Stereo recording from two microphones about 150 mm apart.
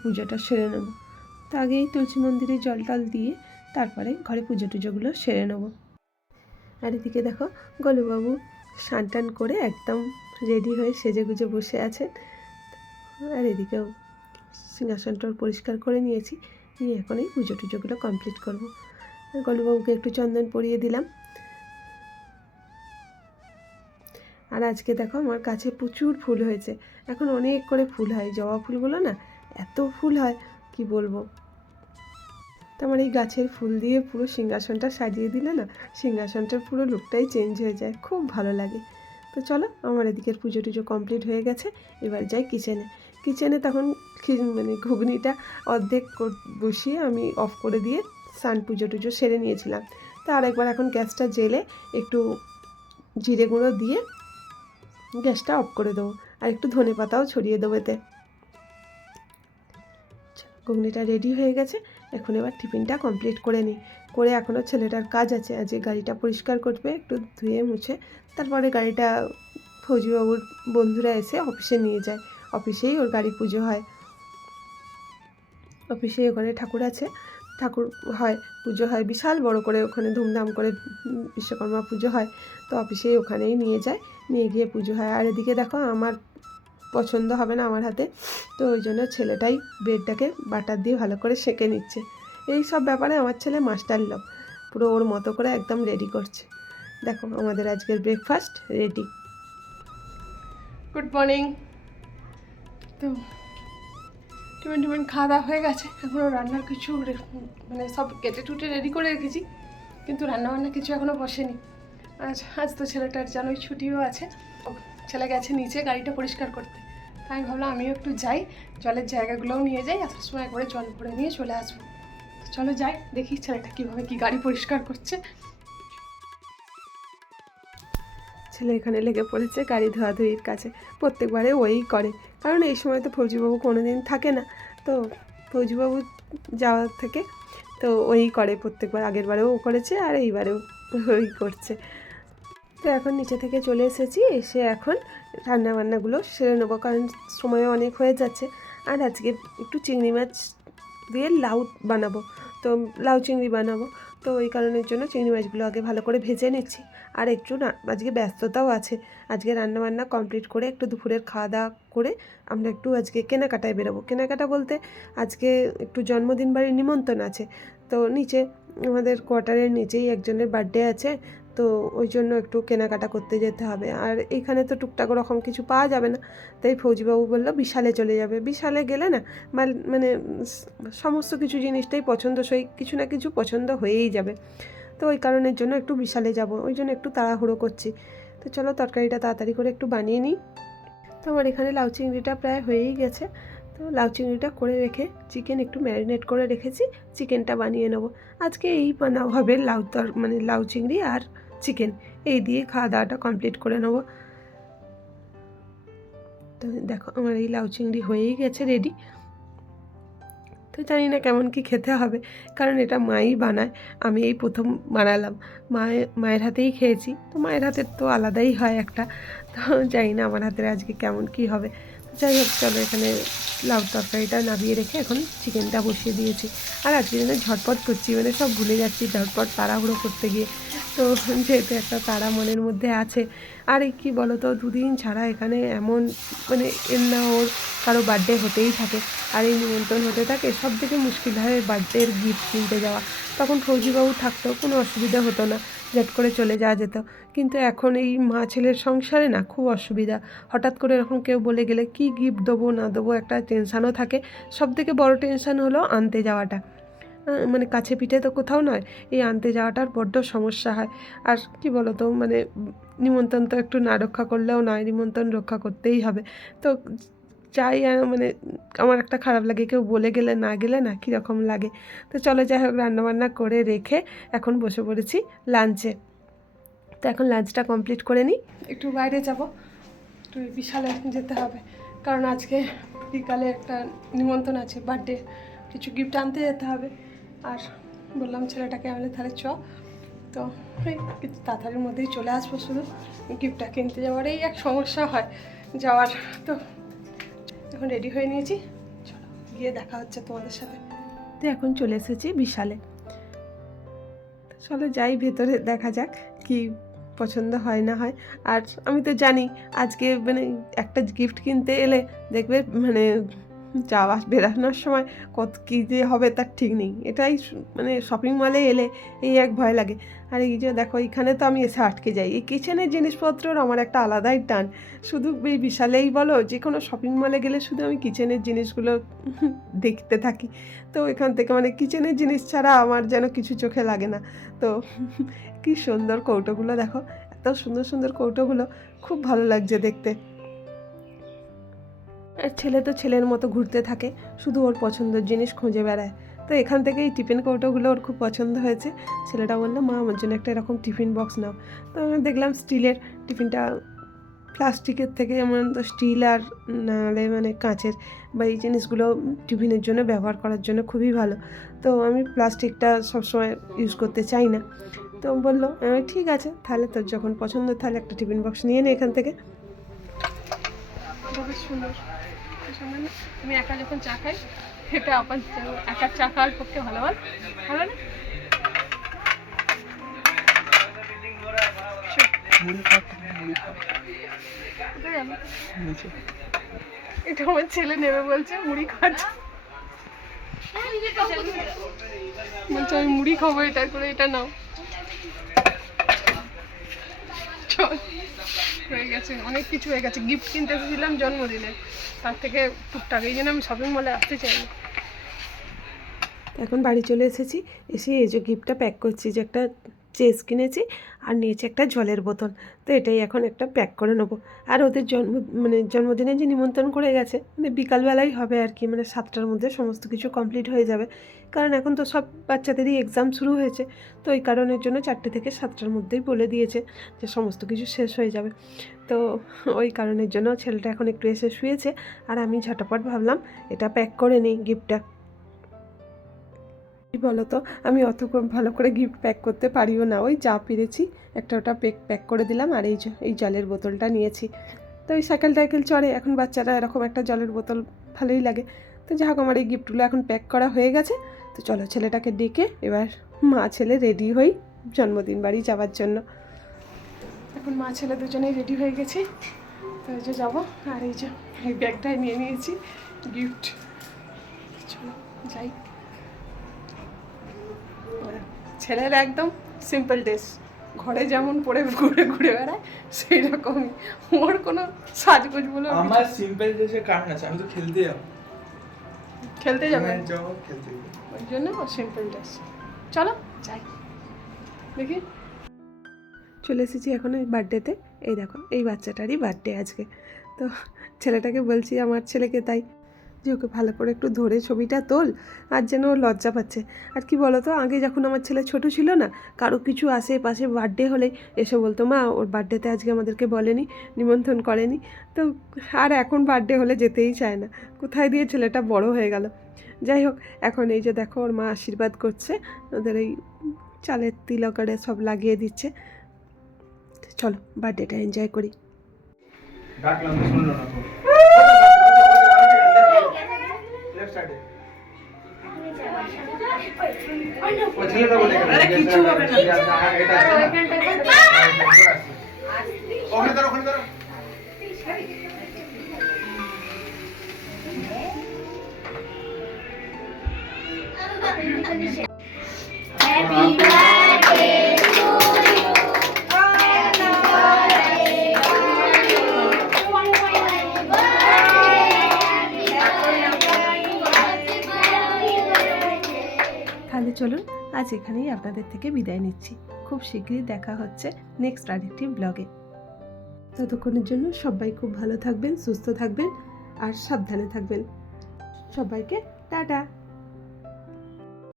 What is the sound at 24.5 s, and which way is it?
Speech, 20° left (ahead or behind).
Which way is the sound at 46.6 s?
20° left (ahead or behind).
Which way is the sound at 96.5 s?
Centre (ahead or behind).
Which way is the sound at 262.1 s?
5° left (ahead or behind).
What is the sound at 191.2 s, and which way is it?
Speech, 20° left (ahead or behind).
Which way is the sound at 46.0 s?
Centre (ahead or behind).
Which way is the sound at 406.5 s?
25° left (ahead or behind).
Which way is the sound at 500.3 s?
15° left (ahead or behind).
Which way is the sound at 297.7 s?
Centre (ahead or behind).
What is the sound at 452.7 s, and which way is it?
Speech, 25° left (ahead or behind).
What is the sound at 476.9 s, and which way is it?
Speech, 90° right.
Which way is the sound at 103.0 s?
Centre (ahead or behind).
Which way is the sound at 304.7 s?
15° left (ahead or behind).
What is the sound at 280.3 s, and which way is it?
A woman's voice, 10° right (ahead or behind).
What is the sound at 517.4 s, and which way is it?
A woman's voice, 20° left (ahead or behind).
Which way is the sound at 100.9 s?
Centre (ahead or behind).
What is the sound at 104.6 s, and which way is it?
A woman's voice, centre (ahead or behind).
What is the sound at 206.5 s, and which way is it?
Speech, 15° left (ahead or behind).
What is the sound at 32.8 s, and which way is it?
Speech, 25° left (ahead or behind).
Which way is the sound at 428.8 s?
10° left (ahead or behind).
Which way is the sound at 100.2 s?
Centre (ahead or behind).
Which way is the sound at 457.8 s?
Centre (ahead or behind).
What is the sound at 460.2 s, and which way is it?
A woman's voice, centre (ahead or behind).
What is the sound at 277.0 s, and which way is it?
Speech, 10° left (ahead or behind).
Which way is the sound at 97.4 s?
25° left (ahead or behind).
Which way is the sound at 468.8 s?
15° right (ahead or behind).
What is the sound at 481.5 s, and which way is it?
A woman's voice, 5° left (ahead or behind).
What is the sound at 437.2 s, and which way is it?
A woman's voice, 25° left (ahead or behind).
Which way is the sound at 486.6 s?
15° left (ahead or behind).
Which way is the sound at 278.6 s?
5° right (ahead or behind).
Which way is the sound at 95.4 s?
25° left (ahead or behind).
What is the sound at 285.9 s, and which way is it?
A woman's voice, centre (ahead or behind).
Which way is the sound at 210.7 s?
15° left (ahead or behind).